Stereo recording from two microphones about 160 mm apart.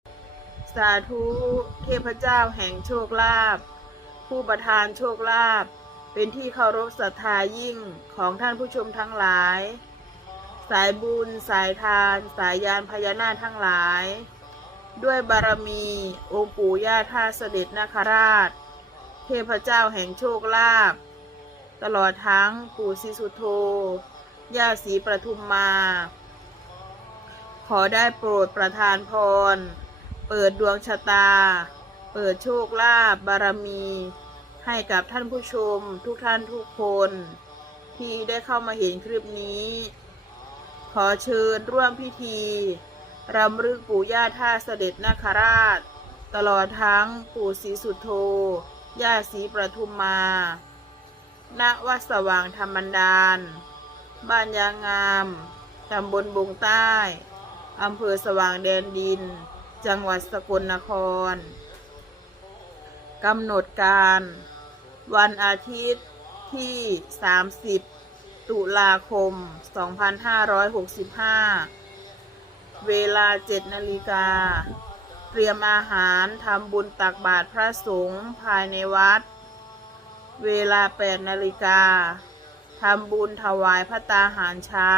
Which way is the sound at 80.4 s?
20° right (ahead or behind).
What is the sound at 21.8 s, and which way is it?
Speech, 15° right (ahead or behind).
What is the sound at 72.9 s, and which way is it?
A woman's voice, 20° right (ahead or behind).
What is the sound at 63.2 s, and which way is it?
Speech, 20° right (ahead or behind).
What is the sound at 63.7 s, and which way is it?
A woman's voice, 15° right (ahead or behind).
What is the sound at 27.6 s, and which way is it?
Speech, 20° right (ahead or behind).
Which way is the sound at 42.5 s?
20° right (ahead or behind).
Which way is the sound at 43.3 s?
20° right (ahead or behind).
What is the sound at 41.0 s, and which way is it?
Speech, 20° right (ahead or behind).